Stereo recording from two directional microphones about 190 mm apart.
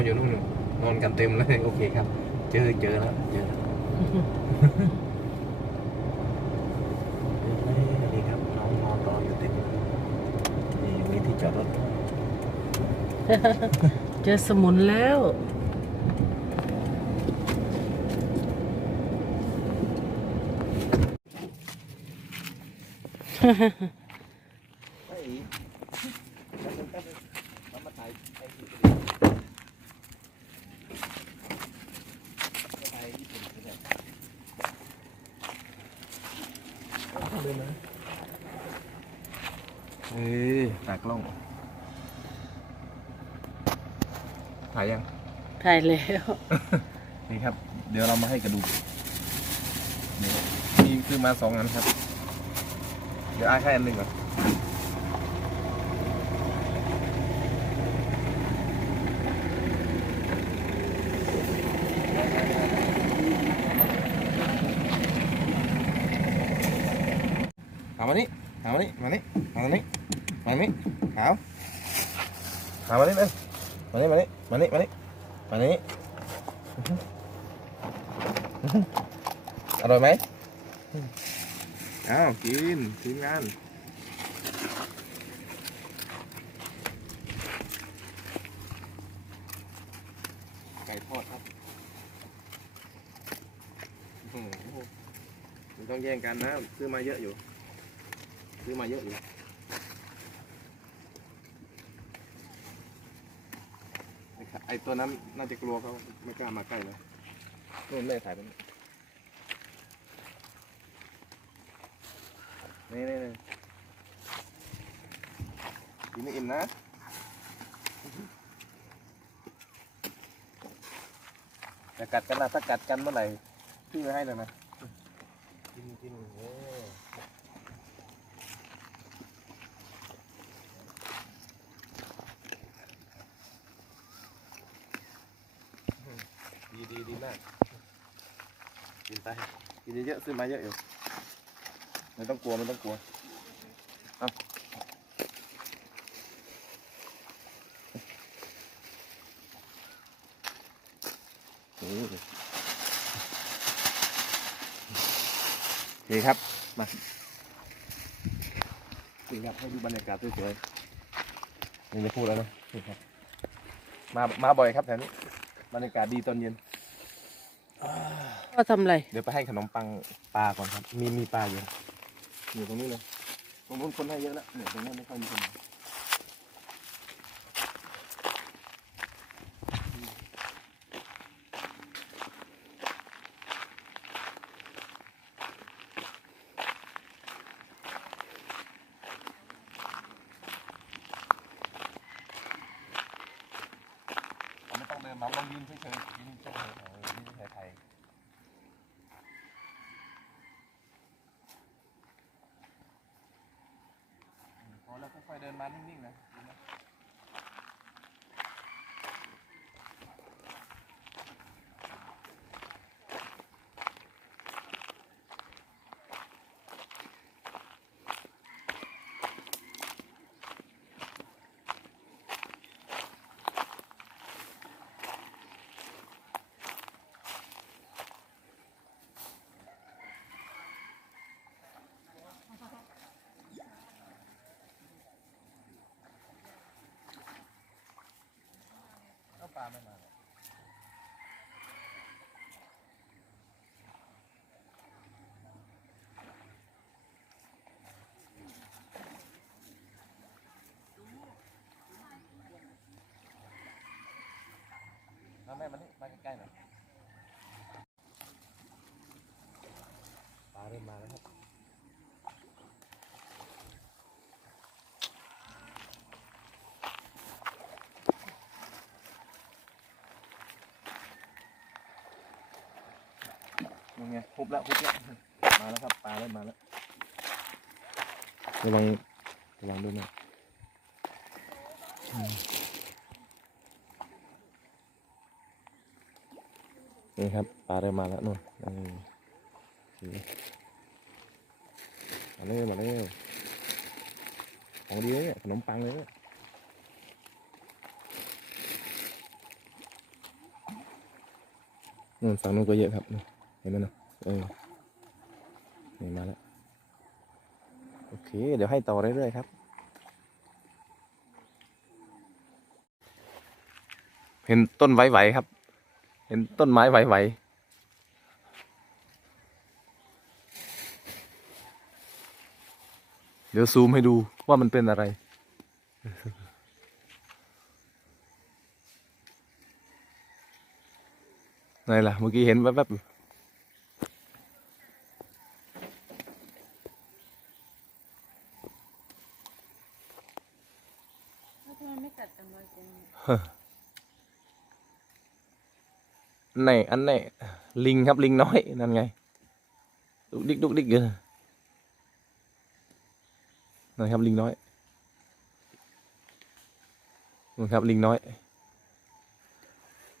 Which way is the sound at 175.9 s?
5° left (ahead or behind).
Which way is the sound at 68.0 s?
35° left (ahead or behind).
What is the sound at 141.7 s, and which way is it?
Pigeon, 5° left (ahead or behind).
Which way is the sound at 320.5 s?
60° right (ahead or behind).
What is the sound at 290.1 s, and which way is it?
Speech, 50° left (ahead or behind).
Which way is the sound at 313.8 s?
10° left (ahead or behind).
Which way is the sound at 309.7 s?
45° left (ahead or behind).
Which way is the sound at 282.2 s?
25° left (ahead or behind).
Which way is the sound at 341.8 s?
60° right (ahead or behind).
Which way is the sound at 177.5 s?
5° left (ahead or behind).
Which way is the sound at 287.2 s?
30° left (ahead or behind).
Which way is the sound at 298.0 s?
55° left (ahead or behind).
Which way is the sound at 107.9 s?
50° left (ahead or behind).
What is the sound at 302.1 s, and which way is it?
Speech, 35° left (ahead or behind).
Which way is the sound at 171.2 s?
10° left (ahead or behind).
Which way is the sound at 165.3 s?
15° left (ahead or behind).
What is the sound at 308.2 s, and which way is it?
Speech, 20° left (ahead or behind).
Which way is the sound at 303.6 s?
25° left (ahead or behind).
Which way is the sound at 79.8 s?
25° right (ahead or behind).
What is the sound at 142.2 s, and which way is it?
Speech, centre (ahead or behind).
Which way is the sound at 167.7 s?
50° left (ahead or behind).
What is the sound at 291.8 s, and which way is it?
Crumpling, 60° left (ahead or behind).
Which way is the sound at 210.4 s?
10° left (ahead or behind).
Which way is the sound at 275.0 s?
5° left (ahead or behind).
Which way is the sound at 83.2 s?
50° left (ahead or behind).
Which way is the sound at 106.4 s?
35° left (ahead or behind).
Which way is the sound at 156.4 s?
30° left (ahead or behind).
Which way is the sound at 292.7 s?
60° left (ahead or behind).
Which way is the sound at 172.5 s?
Centre (ahead or behind).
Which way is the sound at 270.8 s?
Centre (ahead or behind).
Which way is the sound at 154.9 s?
15° right (ahead or behind).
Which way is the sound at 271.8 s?
5° left (ahead or behind).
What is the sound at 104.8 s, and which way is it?
Speech, 30° left (ahead or behind).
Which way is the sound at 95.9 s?
50° left (ahead or behind).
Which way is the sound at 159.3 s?
35° left (ahead or behind).